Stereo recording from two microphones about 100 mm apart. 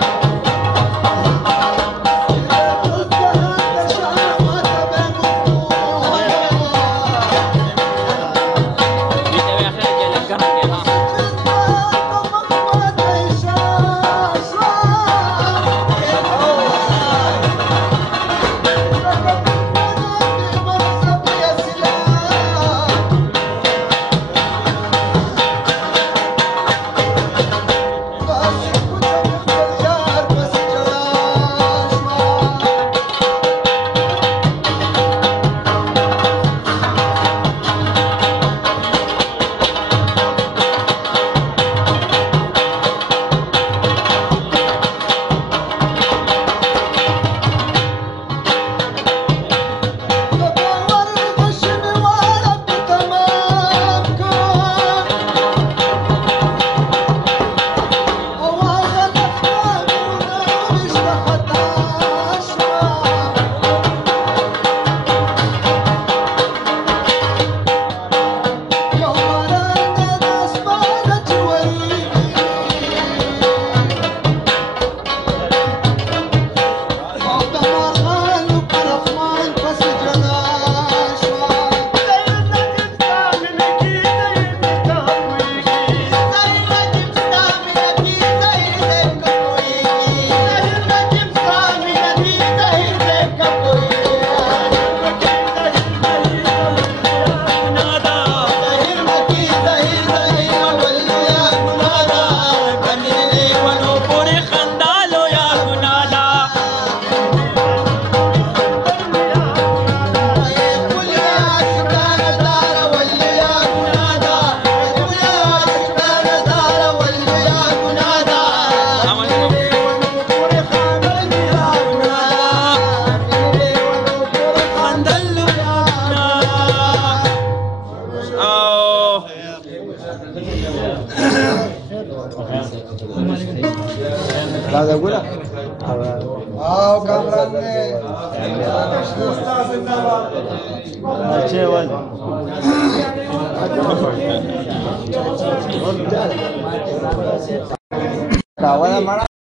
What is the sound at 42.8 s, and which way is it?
Music, 50° left (ahead or behind).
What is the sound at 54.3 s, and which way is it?
Music, 50° left (ahead or behind).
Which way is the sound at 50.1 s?
55° left (ahead or behind).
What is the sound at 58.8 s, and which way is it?
Music, 45° left (ahead or behind).